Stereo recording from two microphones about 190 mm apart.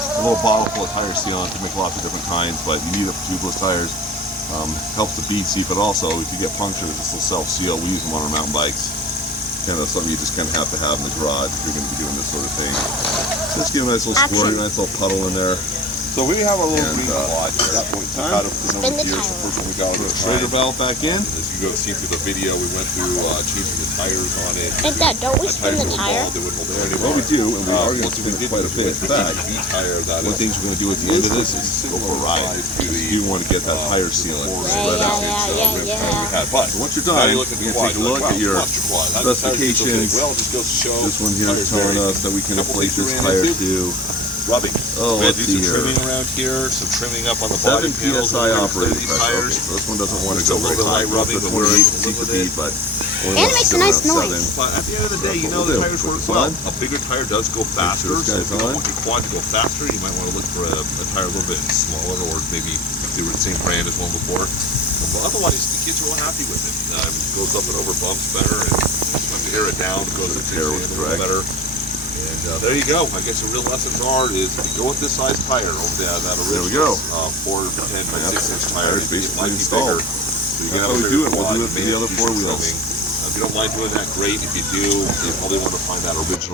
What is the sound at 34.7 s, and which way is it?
Speech, 10° left (ahead or behind).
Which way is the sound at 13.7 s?
20° left (ahead or behind).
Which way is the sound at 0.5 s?
25° left (ahead or behind).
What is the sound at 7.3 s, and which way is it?
Speech, 20° left (ahead or behind).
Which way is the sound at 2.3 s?
25° left (ahead or behind).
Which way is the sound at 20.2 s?
30° left (ahead or behind).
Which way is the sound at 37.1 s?
10° left (ahead or behind).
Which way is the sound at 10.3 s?
25° left (ahead or behind).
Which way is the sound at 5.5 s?
20° left (ahead or behind).